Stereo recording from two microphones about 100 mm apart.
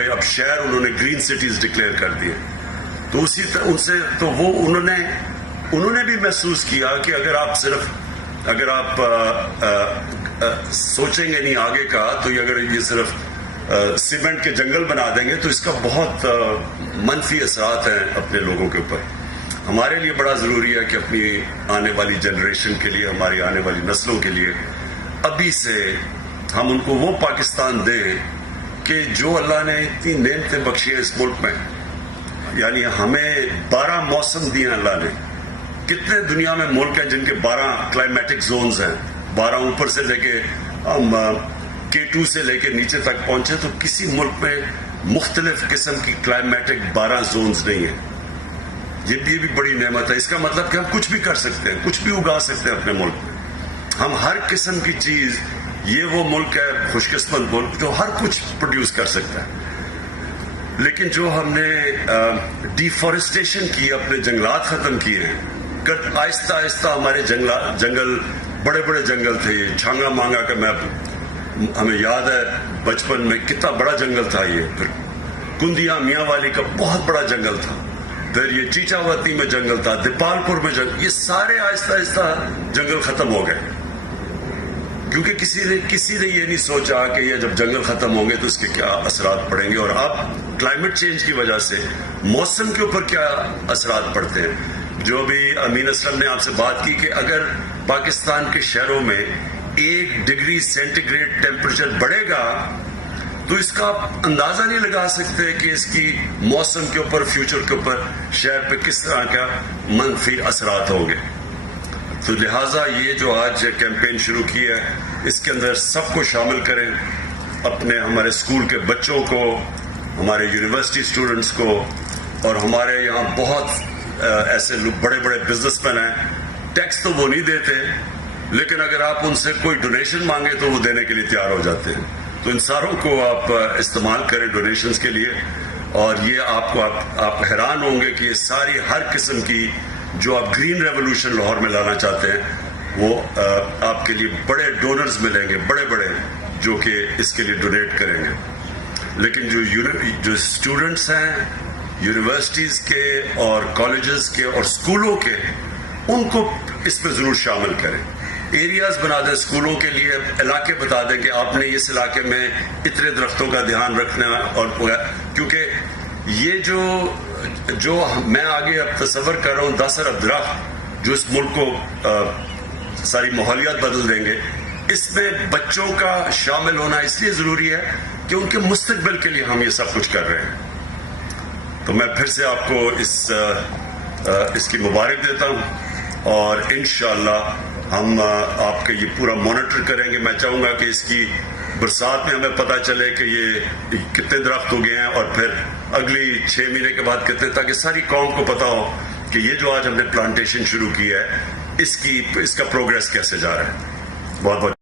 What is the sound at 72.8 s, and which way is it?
A man's voice, 30° right (ahead or behind).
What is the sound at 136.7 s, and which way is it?
A man's voice, 30° right (ahead or behind).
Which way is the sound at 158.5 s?
30° right (ahead or behind).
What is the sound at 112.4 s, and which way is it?
A man's voice, 30° right (ahead or behind).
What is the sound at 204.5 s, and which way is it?
Speech, 35° right (ahead or behind).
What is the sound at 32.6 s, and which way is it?
A man's voice, 30° right (ahead or behind).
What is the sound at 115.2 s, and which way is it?
A man's voice, 25° right (ahead or behind).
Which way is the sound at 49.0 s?
30° right (ahead or behind).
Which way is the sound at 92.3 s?
25° right (ahead or behind).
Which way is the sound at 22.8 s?
30° right (ahead or behind).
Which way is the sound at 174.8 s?
30° right (ahead or behind).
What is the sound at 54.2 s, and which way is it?
A man's voice, 30° right (ahead or behind).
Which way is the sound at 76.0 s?
30° right (ahead or behind).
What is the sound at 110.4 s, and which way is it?
A man's voice, 25° right (ahead or behind).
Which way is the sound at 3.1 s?
30° right (ahead or behind).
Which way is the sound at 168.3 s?
30° right (ahead or behind).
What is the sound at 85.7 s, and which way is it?
A man's voice, 30° right (ahead or behind).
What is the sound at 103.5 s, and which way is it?
A man's voice, 30° right (ahead or behind).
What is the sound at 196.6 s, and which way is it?
A man's voice, 30° right (ahead or behind).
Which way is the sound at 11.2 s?
30° right (ahead or behind).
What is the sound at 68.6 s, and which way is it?
A man's voice, 25° right (ahead or behind).